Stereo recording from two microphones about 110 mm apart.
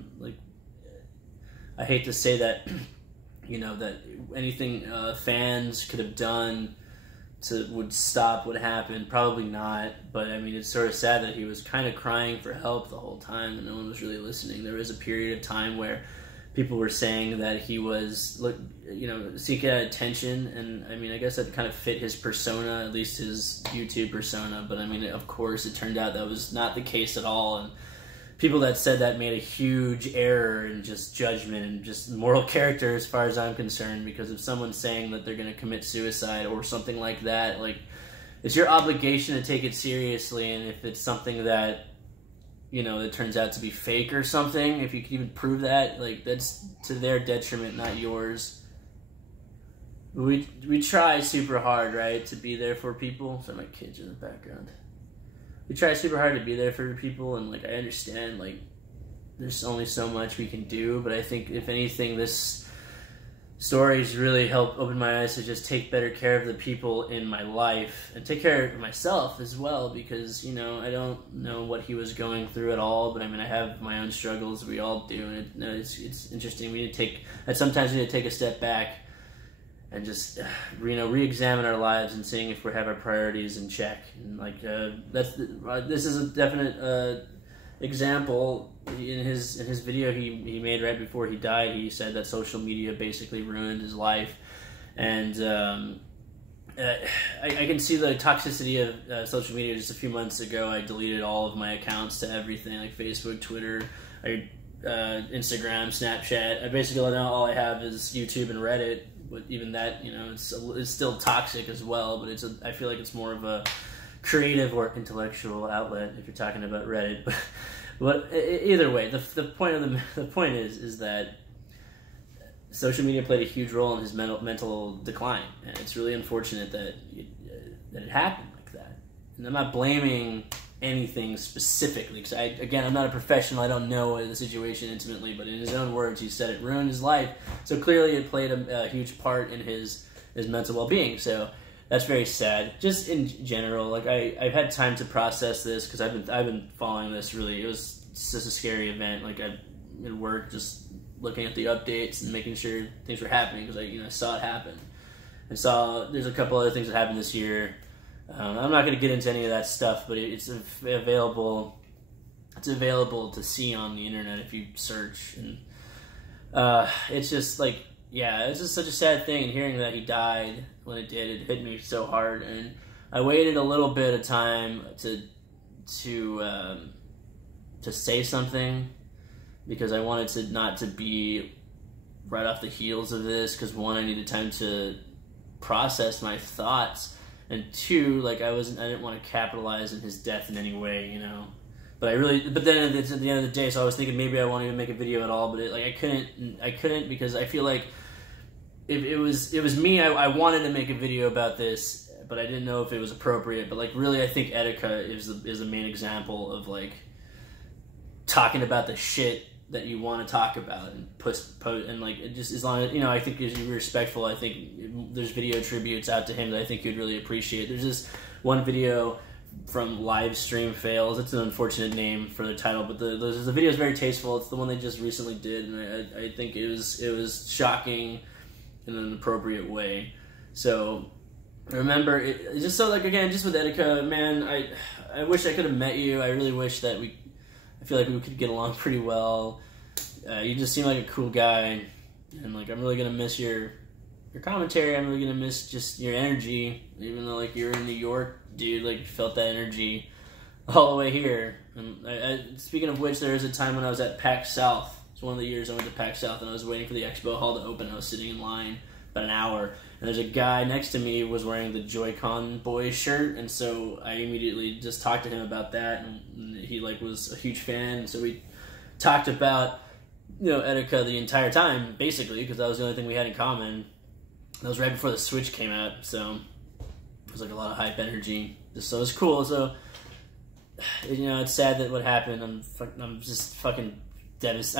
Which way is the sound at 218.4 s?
25° right (ahead or behind).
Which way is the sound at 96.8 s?
25° right (ahead or behind).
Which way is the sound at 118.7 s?
30° right (ahead or behind).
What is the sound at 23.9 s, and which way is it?
Speech, 30° right (ahead or behind).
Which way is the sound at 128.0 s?
30° right (ahead or behind).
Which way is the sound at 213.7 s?
30° right (ahead or behind).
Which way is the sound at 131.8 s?
40° right (ahead or behind).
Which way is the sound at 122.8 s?
35° right (ahead or behind).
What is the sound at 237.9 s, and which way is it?
Speech, 40° right (ahead or behind).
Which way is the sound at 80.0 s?
25° right (ahead or behind).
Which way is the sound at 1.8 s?
30° right (ahead or behind).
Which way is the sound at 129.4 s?
35° right (ahead or behind).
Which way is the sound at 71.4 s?
25° right (ahead or behind).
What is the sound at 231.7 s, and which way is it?
Speech, 35° right (ahead or behind).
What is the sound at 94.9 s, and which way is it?
Speech, 25° right (ahead or behind).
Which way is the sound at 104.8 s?
20° right (ahead or behind).